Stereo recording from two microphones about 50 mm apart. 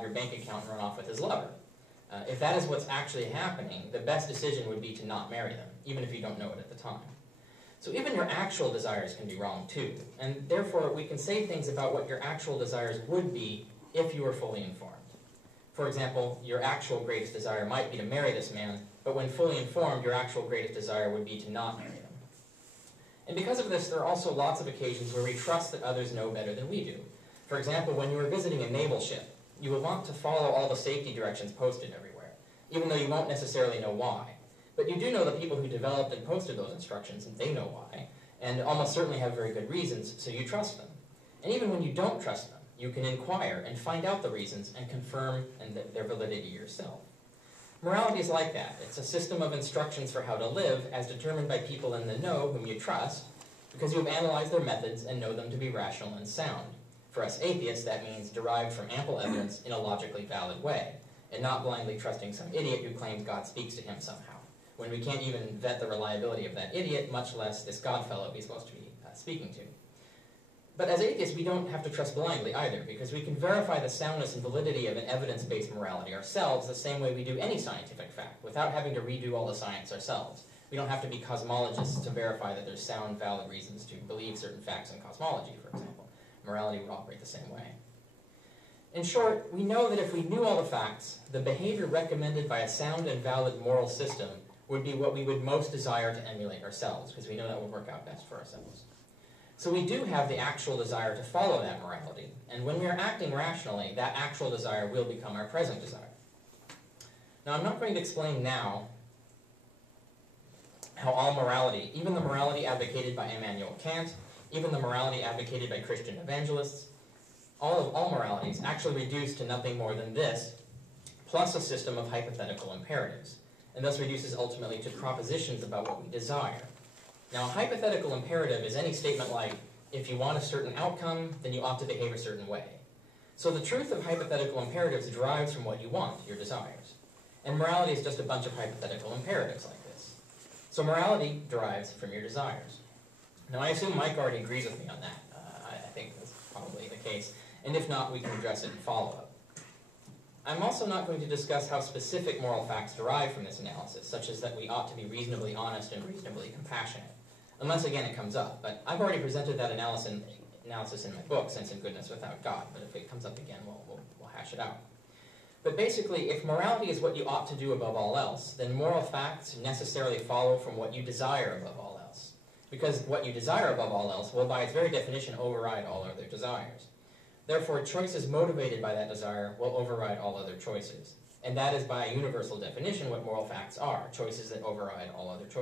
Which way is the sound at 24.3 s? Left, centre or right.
Left.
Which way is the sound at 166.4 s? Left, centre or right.
Centre.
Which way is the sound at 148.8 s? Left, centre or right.
Centre.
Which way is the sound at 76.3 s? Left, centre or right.
Centre.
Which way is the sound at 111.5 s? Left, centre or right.
Left.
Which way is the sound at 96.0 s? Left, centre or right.
Left.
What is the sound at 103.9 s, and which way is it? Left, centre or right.
Speech, left.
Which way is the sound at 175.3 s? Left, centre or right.
Centre.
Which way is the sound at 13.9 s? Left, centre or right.
Centre.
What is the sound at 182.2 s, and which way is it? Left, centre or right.
A man's voice, centre.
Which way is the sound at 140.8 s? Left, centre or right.
Centre.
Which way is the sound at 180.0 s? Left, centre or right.
Centre.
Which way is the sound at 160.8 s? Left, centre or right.
Left.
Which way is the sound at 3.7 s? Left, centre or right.
Centre.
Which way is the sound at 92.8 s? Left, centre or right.
Centre.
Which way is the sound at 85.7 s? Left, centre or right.
Left.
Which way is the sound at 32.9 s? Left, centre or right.
Left.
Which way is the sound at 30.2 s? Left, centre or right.
Centre.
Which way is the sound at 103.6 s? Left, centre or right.
Centre.